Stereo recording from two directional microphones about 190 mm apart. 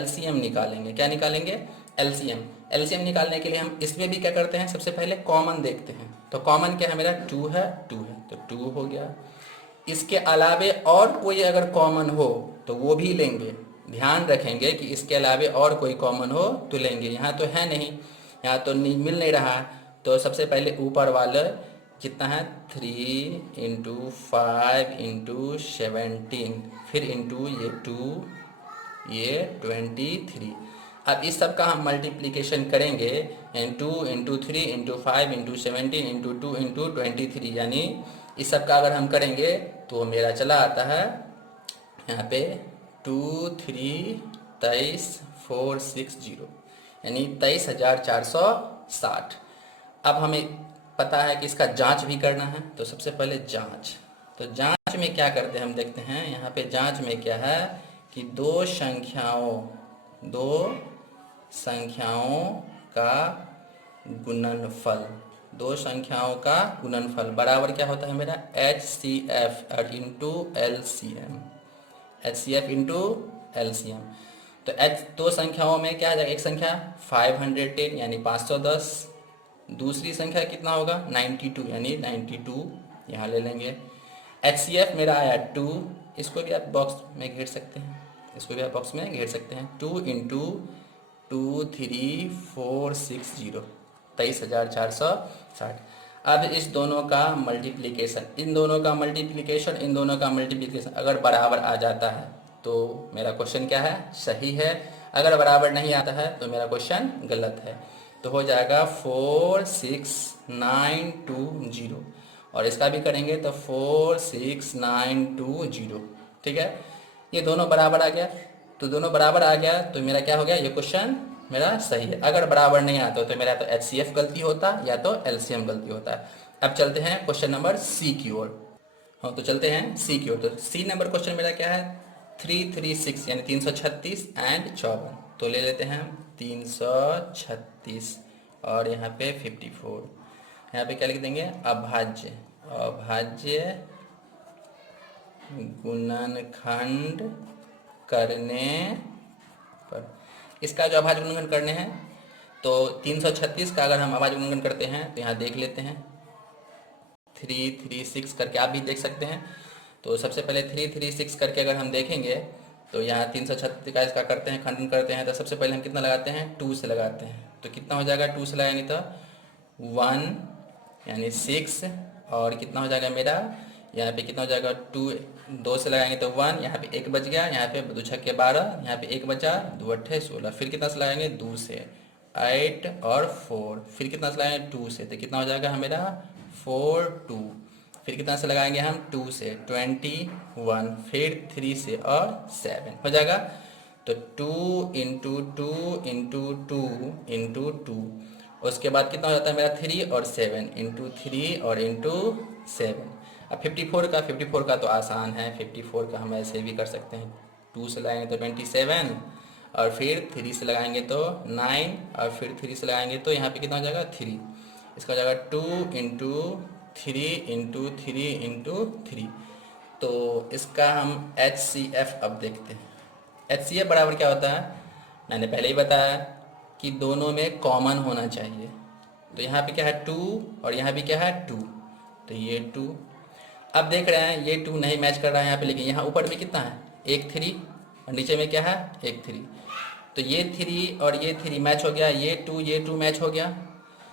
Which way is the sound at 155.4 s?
30° left (ahead or behind).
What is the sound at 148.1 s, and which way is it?
A man's voice, 30° left (ahead or behind).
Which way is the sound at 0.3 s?
30° left (ahead or behind).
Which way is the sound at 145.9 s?
35° left (ahead or behind).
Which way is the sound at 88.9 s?
30° left (ahead or behind).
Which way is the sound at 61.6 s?
35° left (ahead or behind).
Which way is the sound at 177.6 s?
30° left (ahead or behind).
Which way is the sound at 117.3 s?
30° left (ahead or behind).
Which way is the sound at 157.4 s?
30° left (ahead or behind).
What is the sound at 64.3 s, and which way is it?
Speech, 35° left (ahead or behind).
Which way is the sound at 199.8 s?
30° left (ahead or behind).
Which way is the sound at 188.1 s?
30° left (ahead or behind).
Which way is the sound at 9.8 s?
25° left (ahead or behind).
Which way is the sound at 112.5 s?
25° left (ahead or behind).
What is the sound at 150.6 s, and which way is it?
A man's voice, 30° left (ahead or behind).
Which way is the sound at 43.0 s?
30° left (ahead or behind).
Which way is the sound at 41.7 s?
30° left (ahead or behind).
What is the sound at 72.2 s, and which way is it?
A man's voice, 30° left (ahead or behind).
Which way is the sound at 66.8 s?
30° left (ahead or behind).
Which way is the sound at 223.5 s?
35° left (ahead or behind).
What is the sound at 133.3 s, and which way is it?
A man's voice, 35° left (ahead or behind).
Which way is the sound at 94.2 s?
25° left (ahead or behind).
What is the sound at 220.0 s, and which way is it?
Speech, 35° left (ahead or behind).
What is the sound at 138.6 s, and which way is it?
A man's voice, 35° left (ahead or behind).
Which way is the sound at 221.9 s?
35° left (ahead or behind).